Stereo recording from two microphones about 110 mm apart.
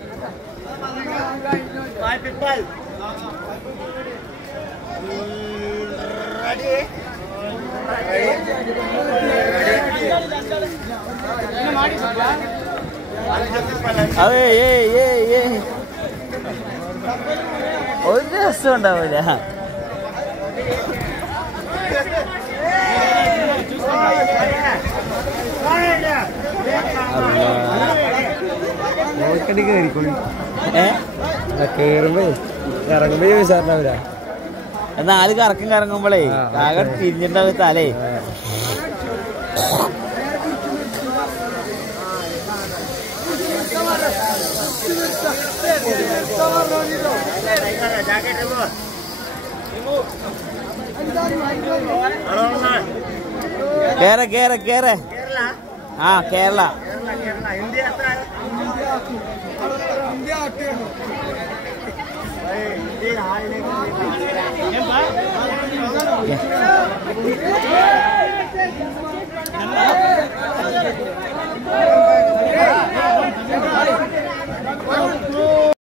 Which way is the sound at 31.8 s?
80° right.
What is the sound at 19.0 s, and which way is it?
Speech, 45° right (ahead or behind).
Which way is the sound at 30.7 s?
45° right (ahead or behind).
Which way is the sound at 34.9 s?
50° right (ahead or behind).